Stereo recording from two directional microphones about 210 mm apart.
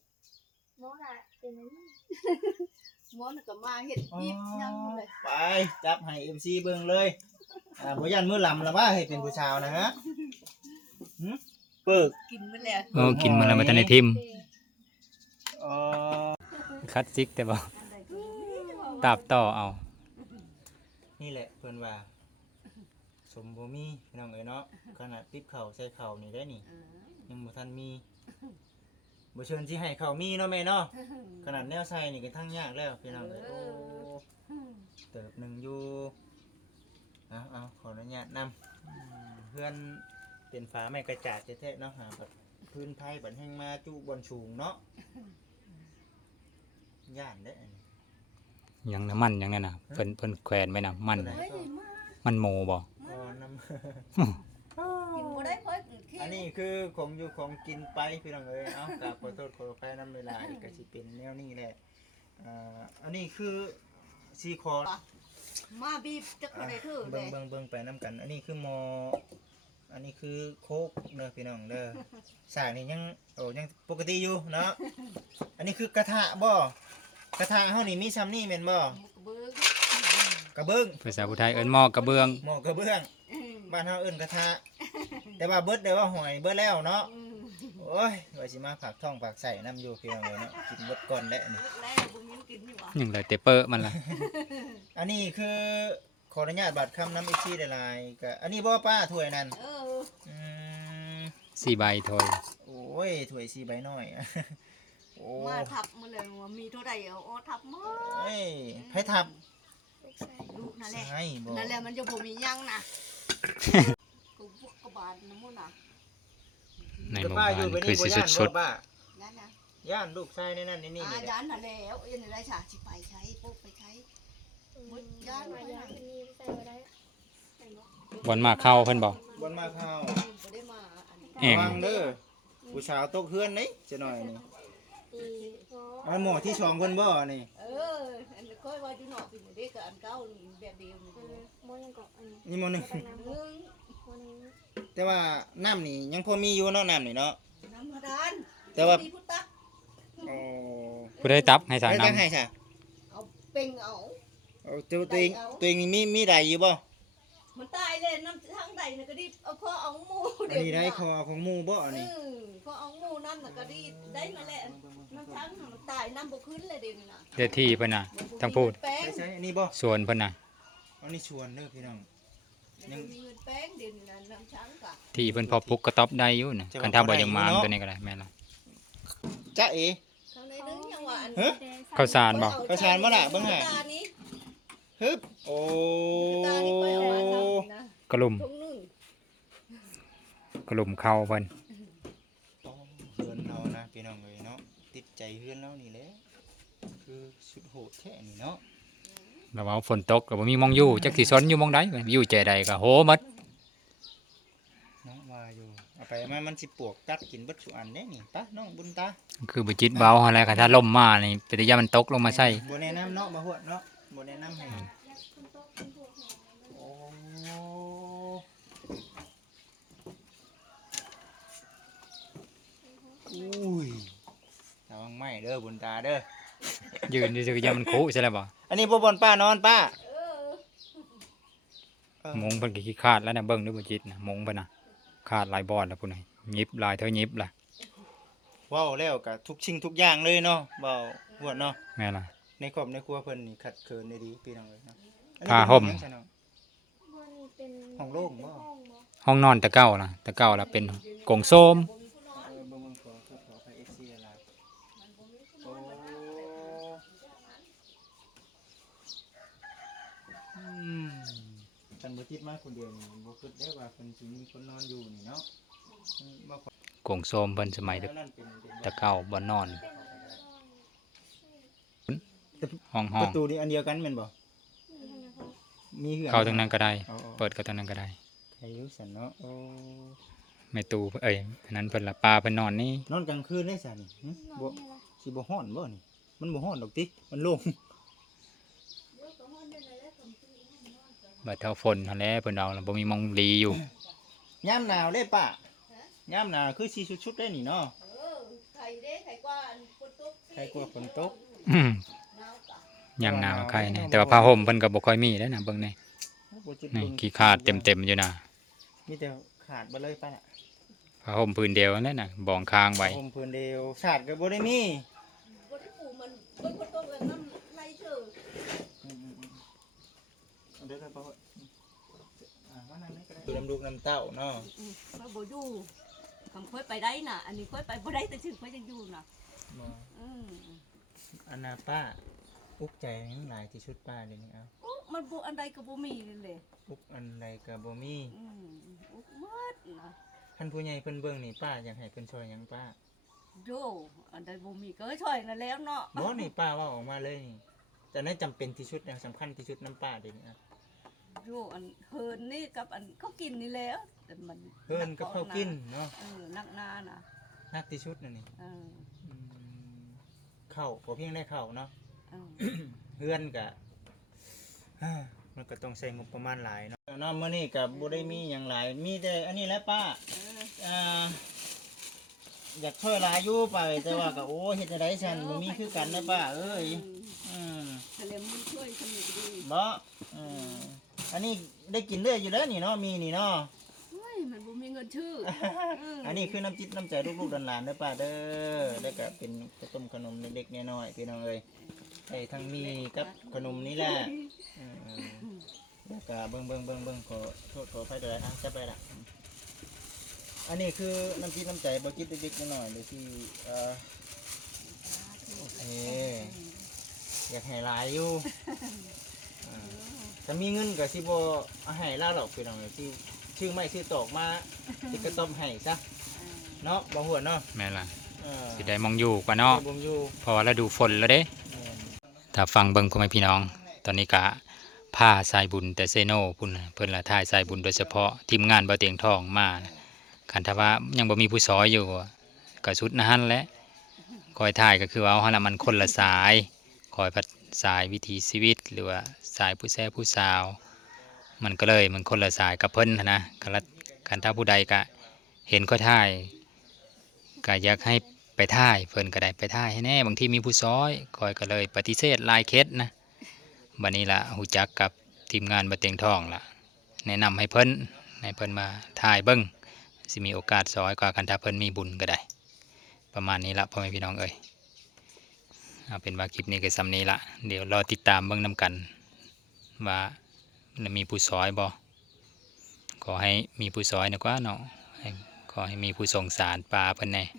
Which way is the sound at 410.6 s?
40° left (ahead or behind).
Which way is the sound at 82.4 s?
45° right (ahead or behind).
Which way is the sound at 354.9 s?
40° left (ahead or behind).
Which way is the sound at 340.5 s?
40° left (ahead or behind).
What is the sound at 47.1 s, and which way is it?
Speech, 15° left (ahead or behind).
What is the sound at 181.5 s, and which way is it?
A woman's voice, 5° right (ahead or behind).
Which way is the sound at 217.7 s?
35° right (ahead or behind).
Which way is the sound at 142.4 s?
55° right (ahead or behind).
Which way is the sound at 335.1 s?
10° left (ahead or behind).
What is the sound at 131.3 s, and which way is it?
A man's voice, 10° right (ahead or behind).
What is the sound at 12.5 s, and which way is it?
Speech, centre (ahead or behind).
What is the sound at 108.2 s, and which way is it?
A woman's voice, 30° right (ahead or behind).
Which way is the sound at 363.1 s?
50° left (ahead or behind).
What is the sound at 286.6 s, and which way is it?
Speech, 30° left (ahead or behind).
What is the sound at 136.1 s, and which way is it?
Speech, 50° right (ahead or behind).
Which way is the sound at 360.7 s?
40° left (ahead or behind).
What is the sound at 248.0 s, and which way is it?
A man's voice, 60° right (ahead or behind).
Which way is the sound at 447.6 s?
15° left (ahead or behind).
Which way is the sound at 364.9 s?
45° left (ahead or behind).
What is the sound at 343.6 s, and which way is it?
Speech, 10° left (ahead or behind).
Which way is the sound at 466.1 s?
10° left (ahead or behind).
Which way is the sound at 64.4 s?
30° left (ahead or behind).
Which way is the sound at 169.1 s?
55° right (ahead or behind).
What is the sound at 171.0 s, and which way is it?
Speech, 60° right (ahead or behind).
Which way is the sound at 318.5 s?
25° left (ahead or behind).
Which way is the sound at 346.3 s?
45° left (ahead or behind).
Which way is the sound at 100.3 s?
50° right (ahead or behind).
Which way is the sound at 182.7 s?
50° right (ahead or behind).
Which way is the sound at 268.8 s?
25° left (ahead or behind).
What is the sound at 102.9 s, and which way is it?
A woman's voice, 45° right (ahead or behind).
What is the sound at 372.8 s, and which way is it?
Speech, 25° left (ahead or behind).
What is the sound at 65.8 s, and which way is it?
Speech, 15° left (ahead or behind).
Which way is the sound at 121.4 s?
50° right (ahead or behind).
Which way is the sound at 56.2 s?
25° left (ahead or behind).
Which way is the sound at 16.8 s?
5° right (ahead or behind).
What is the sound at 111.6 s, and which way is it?
A woman's voice, centre (ahead or behind).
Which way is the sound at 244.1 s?
55° right (ahead or behind).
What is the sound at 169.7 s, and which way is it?
Speech, 20° right (ahead or behind).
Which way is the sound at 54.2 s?
25° left (ahead or behind).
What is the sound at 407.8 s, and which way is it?
Speech, 35° left (ahead or behind).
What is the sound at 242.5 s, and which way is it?
Speech, 45° right (ahead or behind).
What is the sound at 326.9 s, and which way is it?
Speech, centre (ahead or behind).